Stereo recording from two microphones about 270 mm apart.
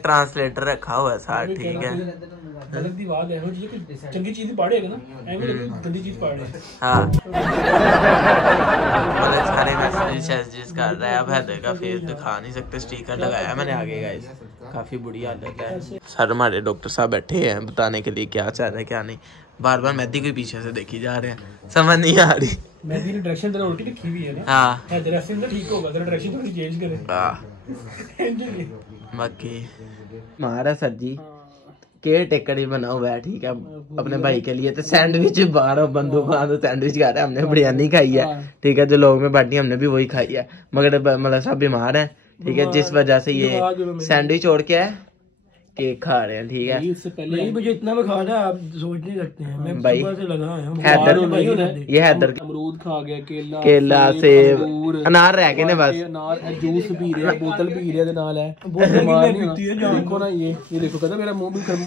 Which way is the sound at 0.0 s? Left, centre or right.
Centre.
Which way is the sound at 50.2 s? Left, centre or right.
Centre.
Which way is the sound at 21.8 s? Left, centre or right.
Centre.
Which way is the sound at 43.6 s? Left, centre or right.
Centre.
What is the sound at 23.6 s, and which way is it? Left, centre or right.
Speech, right.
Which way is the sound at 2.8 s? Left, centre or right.
Right.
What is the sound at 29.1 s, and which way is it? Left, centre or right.
A man's voice, centre.